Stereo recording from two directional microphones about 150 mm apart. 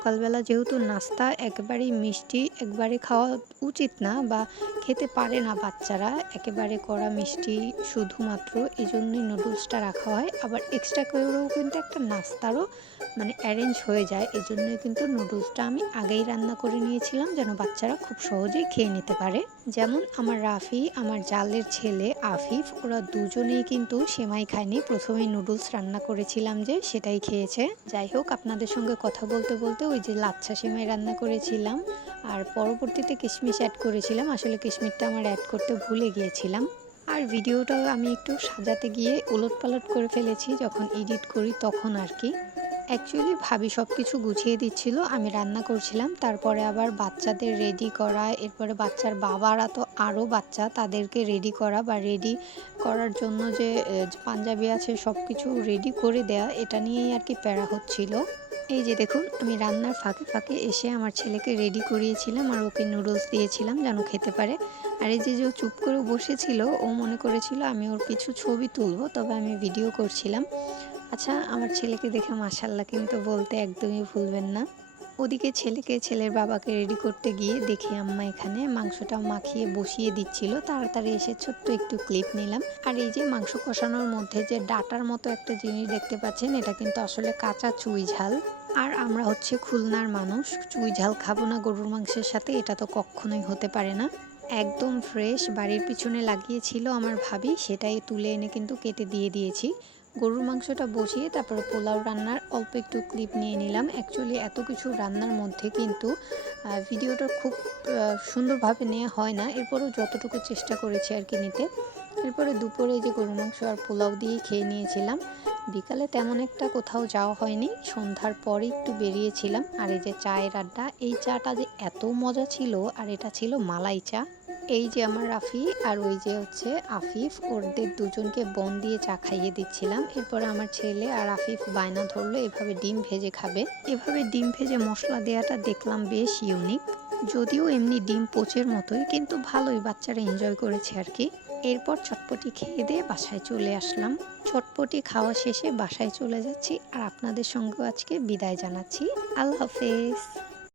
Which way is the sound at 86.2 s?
40° right (ahead or behind).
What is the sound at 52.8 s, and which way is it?
Music, 40° right (ahead or behind).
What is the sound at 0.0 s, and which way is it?
Speech, 45° right (ahead or behind).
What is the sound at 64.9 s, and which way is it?
Speech, 50° right (ahead or behind).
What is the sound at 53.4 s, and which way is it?
Speech, 40° right (ahead or behind).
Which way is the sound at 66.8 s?
30° right (ahead or behind).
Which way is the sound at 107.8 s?
30° right (ahead or behind).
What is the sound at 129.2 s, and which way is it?
Speech, 35° right (ahead or behind).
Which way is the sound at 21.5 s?
50° right (ahead or behind).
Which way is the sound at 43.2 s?
45° right (ahead or behind).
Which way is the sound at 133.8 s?
45° right (ahead or behind).